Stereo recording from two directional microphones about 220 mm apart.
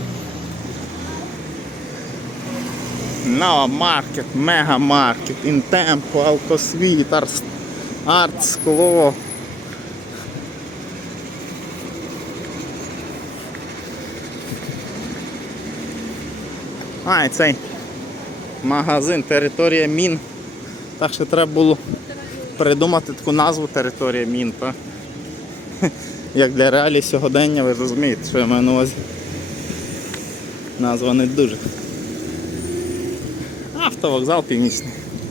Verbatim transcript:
No Market, Mega Market, Інтемпо, Алкосвіт, Артскло. А, і цей магазин Територія Мін. Так що треба було придумати таку назву Територія Мін, так? Як для реалій сьогодення, ви розумієте, що я маю на увазі. Назва не дуже. Автовокзал Північний.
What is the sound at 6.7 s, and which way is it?
Speech, 15° left (ahead or behind).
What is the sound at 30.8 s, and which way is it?
Speech, 25° left (ahead or behind).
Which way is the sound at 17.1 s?
15° left (ahead or behind).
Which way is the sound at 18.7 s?
5° left (ahead or behind).